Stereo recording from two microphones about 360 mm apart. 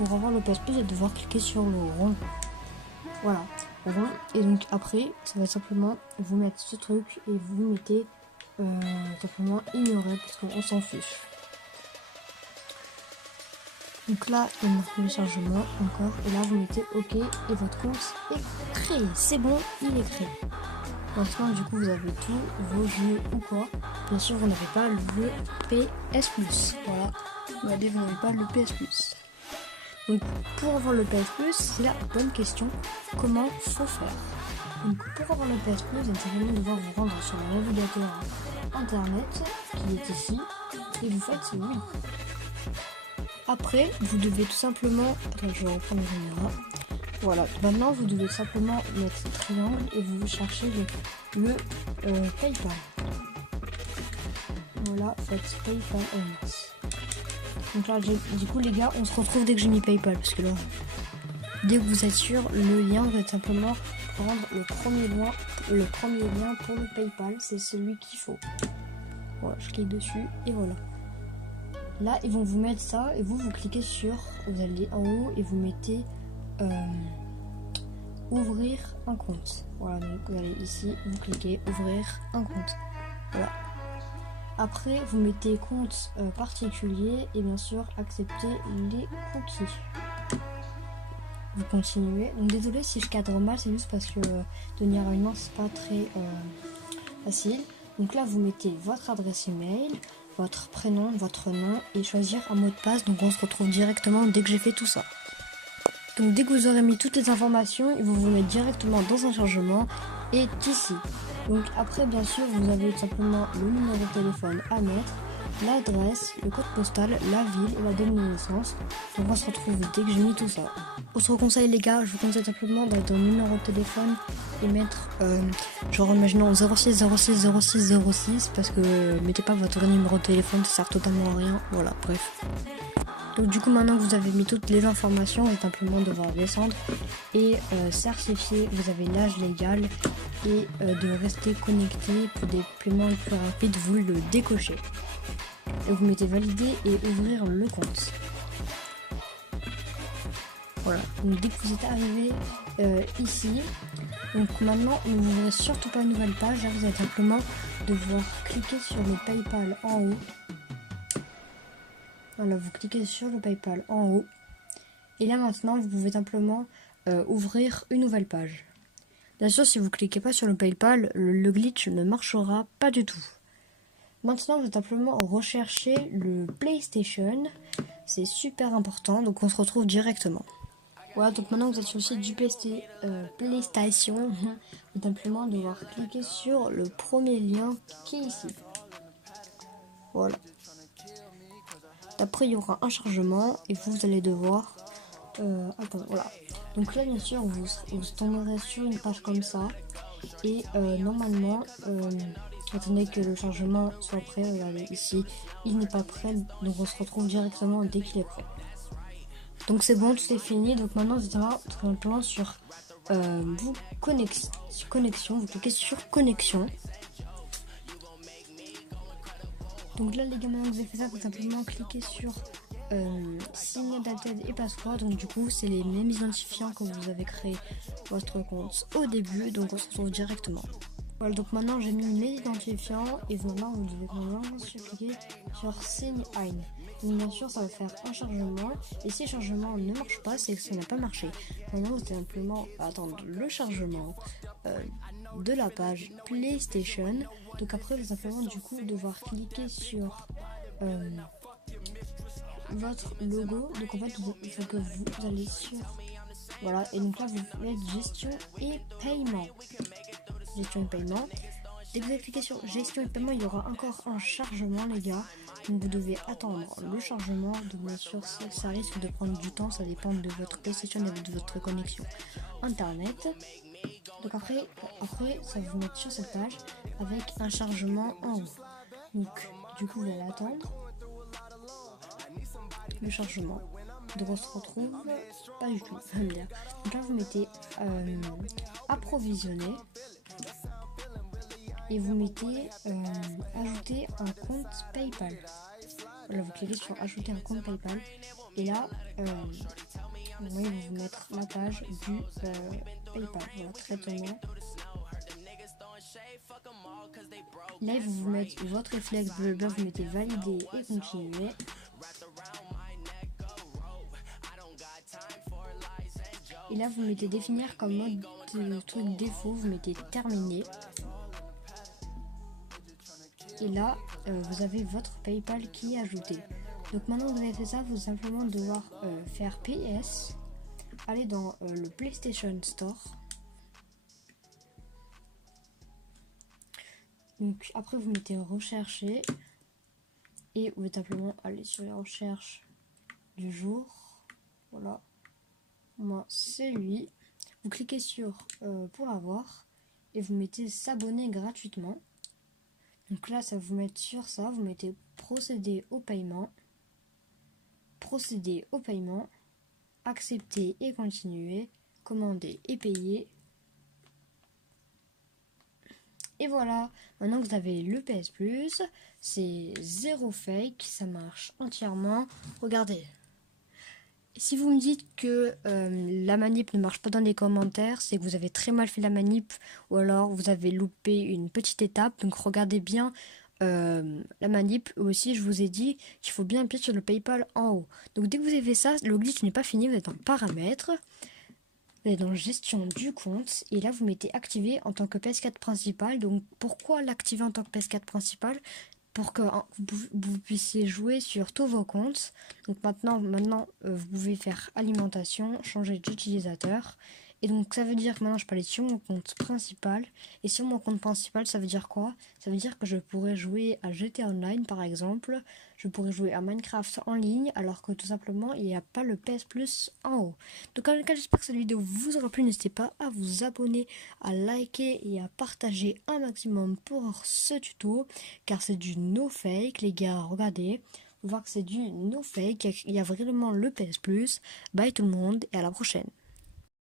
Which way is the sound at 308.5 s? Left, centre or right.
Centre.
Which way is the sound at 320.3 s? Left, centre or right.
Centre.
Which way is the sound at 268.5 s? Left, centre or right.
Centre.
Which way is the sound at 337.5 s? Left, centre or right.
Right.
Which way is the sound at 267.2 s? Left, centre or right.
Centre.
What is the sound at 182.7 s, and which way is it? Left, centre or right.
A woman's voice, centre.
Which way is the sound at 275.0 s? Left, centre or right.
Centre.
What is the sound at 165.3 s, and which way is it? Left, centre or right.
Speech, centre.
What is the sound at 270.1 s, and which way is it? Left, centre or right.
Music, centre.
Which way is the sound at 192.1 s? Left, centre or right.
Centre.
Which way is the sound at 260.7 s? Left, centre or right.
Centre.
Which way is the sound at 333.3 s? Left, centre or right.
Centre.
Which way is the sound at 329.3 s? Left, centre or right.
Right.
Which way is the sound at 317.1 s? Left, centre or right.
Right.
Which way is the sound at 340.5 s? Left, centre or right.
Right.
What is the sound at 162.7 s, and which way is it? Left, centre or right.
Speech, right.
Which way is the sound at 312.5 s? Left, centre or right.
Centre.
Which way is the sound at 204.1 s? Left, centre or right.
Centre.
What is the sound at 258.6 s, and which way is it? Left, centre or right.
Speech, centre.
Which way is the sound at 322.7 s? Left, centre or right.
Centre.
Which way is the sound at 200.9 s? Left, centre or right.
Centre.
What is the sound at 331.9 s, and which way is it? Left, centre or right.
Speech, right.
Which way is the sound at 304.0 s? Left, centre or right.
Centre.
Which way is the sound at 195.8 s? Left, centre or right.
Centre.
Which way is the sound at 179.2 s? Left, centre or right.
Right.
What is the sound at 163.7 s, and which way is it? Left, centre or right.
Speech, right.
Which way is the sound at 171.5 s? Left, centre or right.
Centre.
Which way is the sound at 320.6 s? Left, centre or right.
Centre.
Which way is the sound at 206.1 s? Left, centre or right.
Centre.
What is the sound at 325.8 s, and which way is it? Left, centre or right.
Speech, centre.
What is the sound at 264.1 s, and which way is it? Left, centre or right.
Speech, centre.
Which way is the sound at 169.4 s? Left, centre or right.
Right.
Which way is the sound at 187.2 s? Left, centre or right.
Centre.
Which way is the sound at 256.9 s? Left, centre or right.
Centre.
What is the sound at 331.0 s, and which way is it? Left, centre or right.
Speech, right.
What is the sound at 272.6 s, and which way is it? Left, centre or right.
Speech, centre.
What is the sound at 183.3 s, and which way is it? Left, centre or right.
Speech, centre.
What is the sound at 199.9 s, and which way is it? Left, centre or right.
Music, centre.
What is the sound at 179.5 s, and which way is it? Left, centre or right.
Speech, right.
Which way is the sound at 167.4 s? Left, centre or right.
Right.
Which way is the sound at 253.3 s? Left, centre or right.
Centre.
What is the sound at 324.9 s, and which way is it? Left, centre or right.
Speech, right.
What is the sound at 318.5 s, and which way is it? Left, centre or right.
Speech, centre.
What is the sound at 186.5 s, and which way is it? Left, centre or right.
Speech, right.